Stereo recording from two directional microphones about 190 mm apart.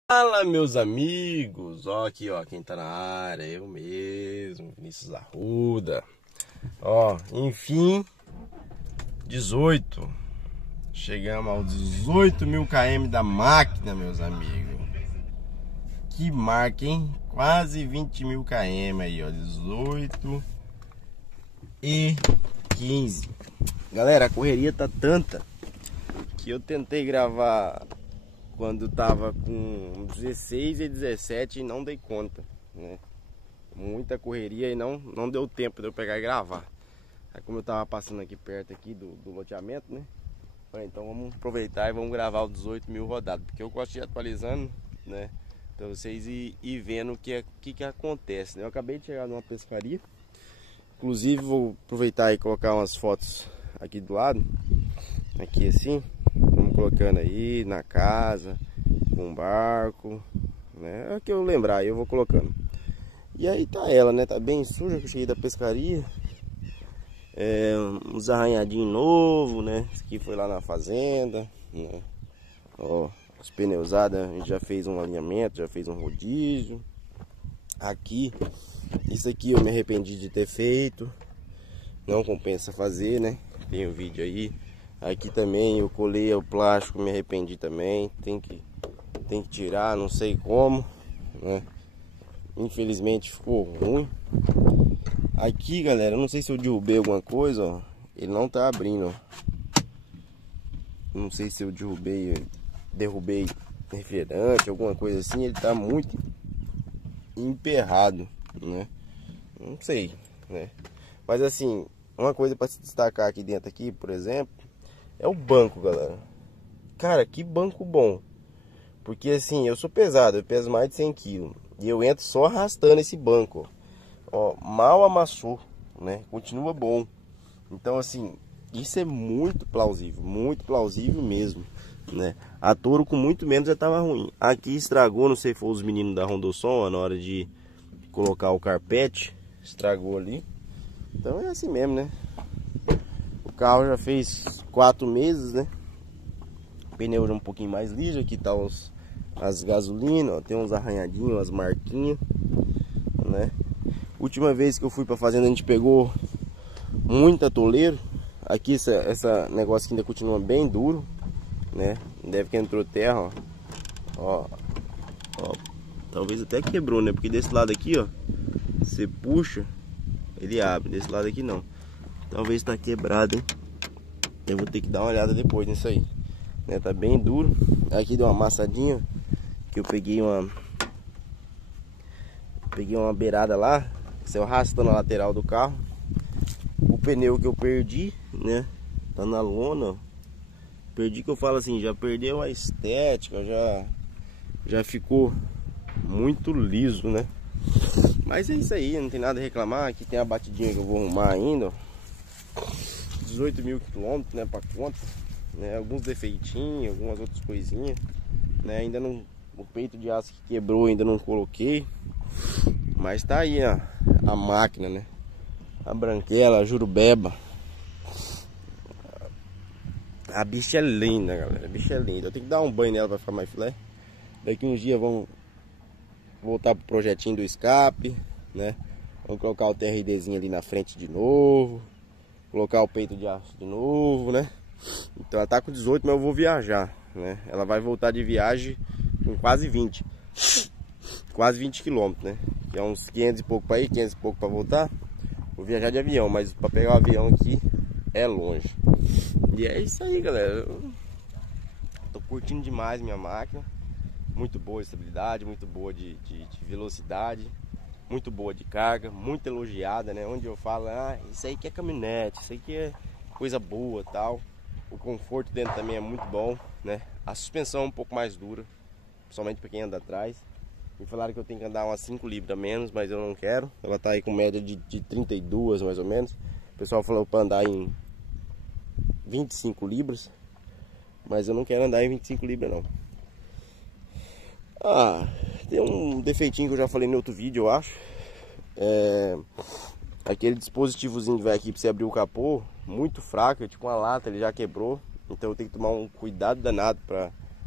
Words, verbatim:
Fala, meus amigos, ó aqui, ó, quem tá na área, eu mesmo, Vinícius Arruda. Ó, enfim, dezoito, chegamos aos dezoito mil quilômetros da máquina, meus amigos. Que marca, hein? Quase vinte mil quilômetros aí, ó, dezoito e quinze. Galera, a correria tá tanta que eu tentei gravar quando tava com dezesseis e dezessete e não dei conta, né? Muita correria e não, não deu tempo de eu pegar e gravar. Aí como eu tava passando aqui perto aqui do, do loteamento, né? Falei, então vamos aproveitar e vamos gravar os dezoito mil rodados, porque eu gosto de ir atualizando, né? Pra vocês ir, ir vendo o que, que, que acontece, né? Eu acabei de chegar numa pescaria. Inclusive vou aproveitar e colocar umas fotos aqui do lado. Aqui assim. Vamos colocando aí na casa, com barco, né? É o que eu lembrar, aí eu vou colocando. E aí tá ela, né? Tá bem suja, que eu cheguei da pescaria. É, uns arranhadinhos novos, né? Esse aqui foi lá na fazenda, né? Ó, as pneusadas, a gente já fez um alinhamento, já fez um rodízio. Aqui, isso aqui eu me arrependi de ter feito. Não compensa fazer, né? Tem um vídeo aí. Aqui também eu colei o plástico, me arrependi também. Tem que, tem que tirar, não sei como, né? Infelizmente ficou ruim. Aqui, galera, eu não sei se eu derrubei alguma coisa, ó. Ele não tá abrindo, ó. Não sei se eu derrubei, derrubei refrigerante, alguma coisa assim. Ele tá muito emperrado, né? Não sei, né? Mas assim, uma coisa para se destacar aqui dentro aqui, por exemplo, é o banco, galera. Cara, que banco bom. Porque assim, eu sou pesado, eu peso mais de cem quilos. E eu entro só arrastando esse banco, ó. Ó, mal amassou, né? Continua bom. Então assim, isso é muito plausível, muito plausível mesmo, né? A touro com muito menos já tava ruim. Aqui estragou, não sei se foi os meninos da Rondosson, na hora de colocar o carpete, estragou ali. Então é assim mesmo, né? O carro já fez quatro meses, né? O pneu já um pouquinho mais liso. Aqui tá os, as gasolinas, ó, tem uns arranhadinhos, umas marquinhas, né? Última vez que eu fui pra fazenda a gente pegou muito atoleiro. Aqui essa, essa negócio que ainda continua bem duro, né? Deve que entrou terra, ó. Ó, ó. Talvez até quebrou, né? Porque desse lado aqui, ó, você puxa, ele abre. Desse lado aqui não. Talvez tá quebrado, hein? Eu vou ter que dar uma olhada depois nisso aí, né? Tá bem duro. Aqui deu uma amassadinha, que eu peguei uma Peguei uma beirada lá, saiu arrastando a lateral do carro. O pneu que eu perdi, né? Tá na lona. Perdi, que eu falo assim, já perdeu a estética, já Já ficou muito liso, né? Mas é isso aí, não tem nada a reclamar. Aqui tem a batidinha que eu vou arrumar ainda, ó. dezoito mil quilômetros, né, pra conta, né? Alguns defeitinhos, algumas outras coisinhas, né? Ainda não, o peito de aço que quebrou ainda não coloquei, mas tá aí, ó, a máquina, né? A branquela, a jurubeba. A bicha é linda, galera, a bicha é linda. Eu tenho que dar um banho nela pra ficar mais filé. Daqui uns dias vamos voltar pro projetinho do escape, né? Vamos colocar o T R Dzinho ali na frente de novo, colocar o peito de aço de novo, né? Então ela tá com dezoito, mas eu vou viajar, né? Ela vai voltar de viagem com quase vinte. Quase vinte quilômetros, né? Que é uns quinhentos e pouco para ir, quinhentos e pouco para voltar. Vou viajar de avião, mas para pegar o avião aqui é longe. E é isso aí, galera. Eu tô curtindo demais minha máquina. Muito boa de estabilidade, muito boa de, de, de velocidade, muito boa de carga, muito elogiada, né? Onde eu falo, ah, isso aí que é caminhonete, isso aí que é coisa boa, tal. O conforto dentro também é muito bom, né? A suspensão é um pouco mais dura, principalmente para quem anda atrás. Me falaram que eu tenho que andar umas cinco libras a menos, mas eu não quero. Ela tá aí com média de, de trinta e duas mais ou menos. O pessoal falou para andar em vinte e cinco libras, mas eu não quero andar em vinte e cinco libras não. Ah, tem um defeitinho que eu já falei no outro vídeo, eu acho. É aquele dispositivozinho que vai aqui para você abrir o capô, muito fraco, tipo uma lata, ele já quebrou. Então eu tenho que tomar um cuidado danado para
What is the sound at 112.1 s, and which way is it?
Speech, 15° left (ahead or behind).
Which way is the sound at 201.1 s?
15° right (ahead or behind).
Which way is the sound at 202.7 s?
45° right (ahead or behind).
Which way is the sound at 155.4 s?
35° right (ahead or behind).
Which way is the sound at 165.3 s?
25° right (ahead or behind).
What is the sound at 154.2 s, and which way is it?
Speech, 15° right (ahead or behind).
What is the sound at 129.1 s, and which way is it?
Speech, 10° right (ahead or behind).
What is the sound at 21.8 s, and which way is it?
Speech, 25° left (ahead or behind).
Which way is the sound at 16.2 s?
Centre (ahead or behind).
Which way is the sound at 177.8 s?
25° right (ahead or behind).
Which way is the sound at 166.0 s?
25° right (ahead or behind).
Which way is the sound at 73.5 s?
15° right (ahead or behind).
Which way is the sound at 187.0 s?
15° right (ahead or behind).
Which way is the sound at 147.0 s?
5° right (ahead or behind).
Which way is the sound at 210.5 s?
30° right (ahead or behind).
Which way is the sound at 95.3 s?
30° right (ahead or behind).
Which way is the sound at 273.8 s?
45° right (ahead or behind).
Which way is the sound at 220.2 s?
15° right (ahead or behind).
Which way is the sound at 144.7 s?
20° right (ahead or behind).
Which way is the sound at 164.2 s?
20° right (ahead or behind).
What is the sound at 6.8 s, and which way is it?
Speech, 15° left (ahead or behind).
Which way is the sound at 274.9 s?
25° right (ahead or behind).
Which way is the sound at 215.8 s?
15° right (ahead or behind).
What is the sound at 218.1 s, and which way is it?
Snort, 20° right (ahead or behind).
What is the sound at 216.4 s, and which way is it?
Speech, 30° right (ahead or behind).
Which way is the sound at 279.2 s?
20° right (ahead or behind).